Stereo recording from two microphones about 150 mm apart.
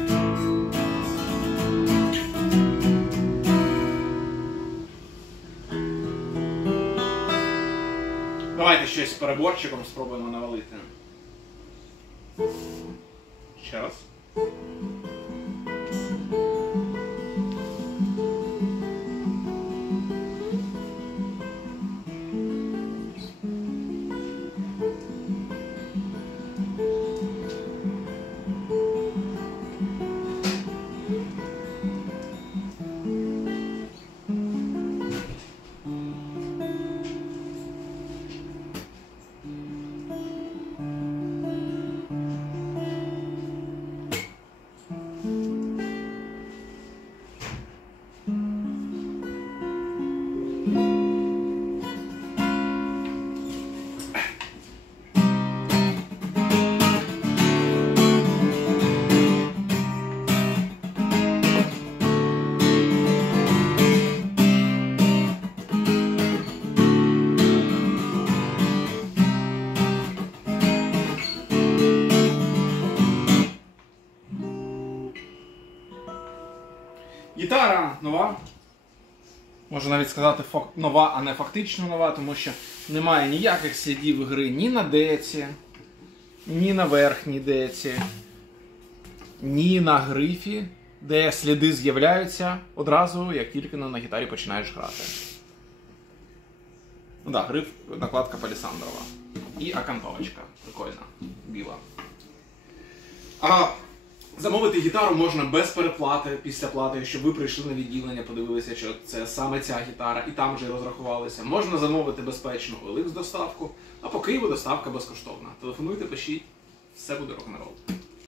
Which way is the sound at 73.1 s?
20° right (ahead or behind).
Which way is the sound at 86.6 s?
10° right (ahead or behind).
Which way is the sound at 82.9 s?
35° right (ahead or behind).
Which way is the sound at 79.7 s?
20° right (ahead or behind).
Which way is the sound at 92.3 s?
20° right (ahead or behind).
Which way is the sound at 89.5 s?
25° right (ahead or behind).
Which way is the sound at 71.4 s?
15° right (ahead or behind).